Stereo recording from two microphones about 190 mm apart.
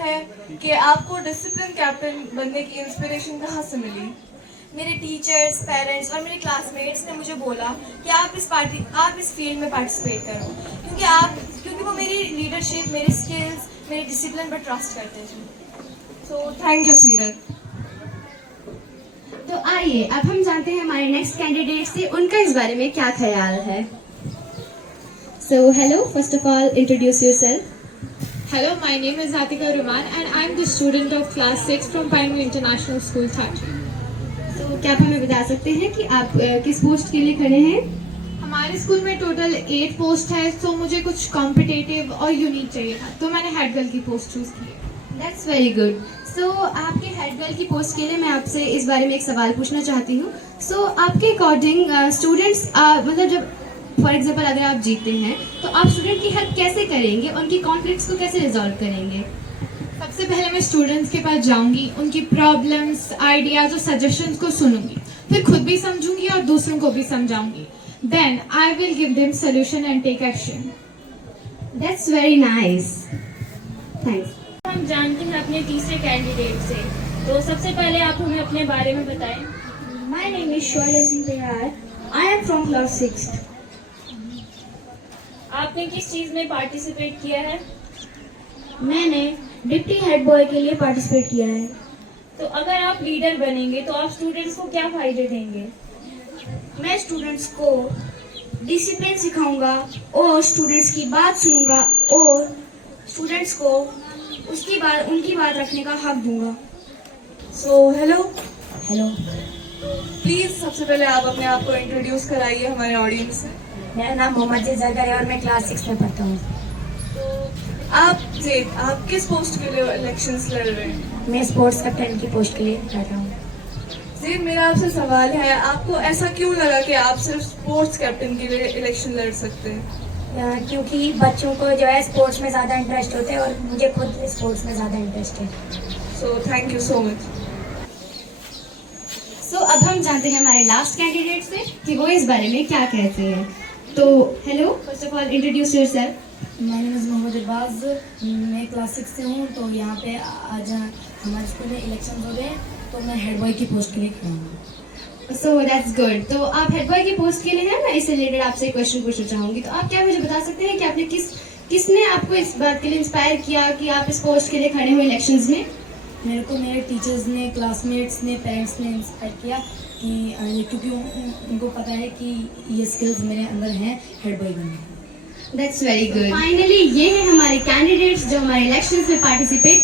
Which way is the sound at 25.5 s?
35° left (ahead or behind).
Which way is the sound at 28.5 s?
30° left (ahead or behind).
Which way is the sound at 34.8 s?
35° left (ahead or behind).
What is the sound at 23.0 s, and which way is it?
A woman's voice, 20° left (ahead or behind).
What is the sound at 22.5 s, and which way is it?
A woman's voice, centre (ahead or behind).